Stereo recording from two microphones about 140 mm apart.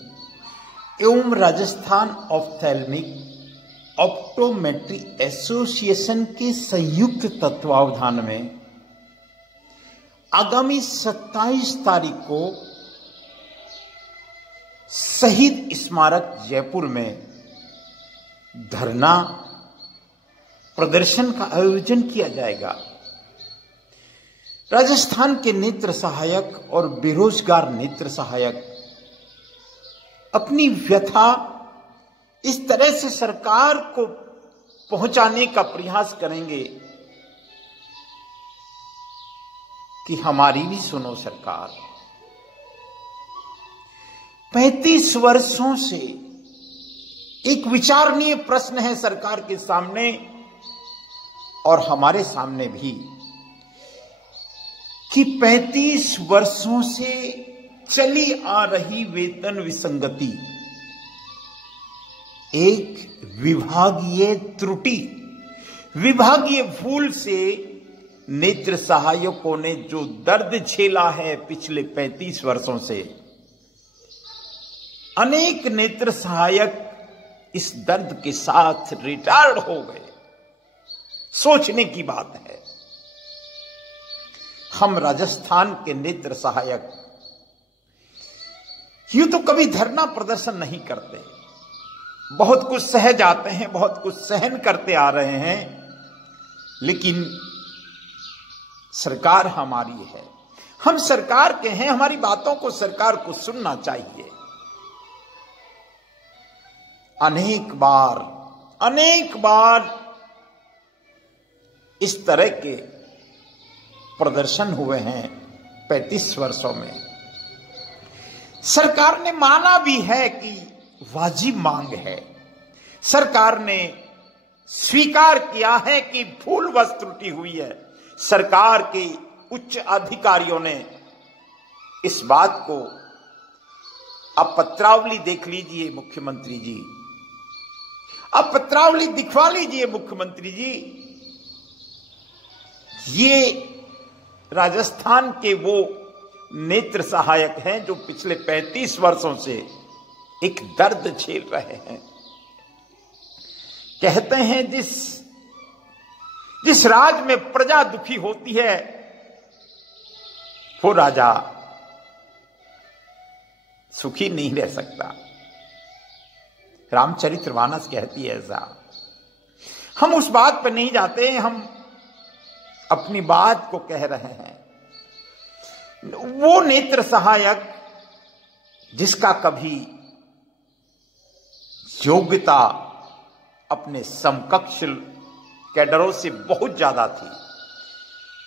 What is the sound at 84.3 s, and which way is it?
A man's voice, 25° right (ahead or behind).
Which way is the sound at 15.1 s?
20° right (ahead or behind).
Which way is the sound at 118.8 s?
40° right (ahead or behind).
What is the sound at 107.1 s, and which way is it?
A man's voice, 25° right (ahead or behind).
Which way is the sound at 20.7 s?
20° right (ahead or behind).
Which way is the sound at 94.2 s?
25° right (ahead or behind).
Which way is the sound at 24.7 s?
25° right (ahead or behind).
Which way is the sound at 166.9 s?
20° right (ahead or behind).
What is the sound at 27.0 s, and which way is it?
A woman's voice, 25° right (ahead or behind).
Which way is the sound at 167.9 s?
10° right (ahead or behind).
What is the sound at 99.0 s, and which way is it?
A man's voice, 25° right (ahead or behind).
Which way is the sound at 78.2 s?
Centre (ahead or behind).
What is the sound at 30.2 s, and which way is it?
A woman's voice, 20° right (ahead or behind).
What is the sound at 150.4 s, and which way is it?
A man's voice, 10° right (ahead or behind).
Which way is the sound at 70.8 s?
10° right (ahead or behind).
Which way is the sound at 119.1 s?
20° right (ahead or behind).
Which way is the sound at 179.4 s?
15° right (ahead or behind).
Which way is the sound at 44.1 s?
20° right (ahead or behind).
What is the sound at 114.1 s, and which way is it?
A man's voice, 25° right (ahead or behind).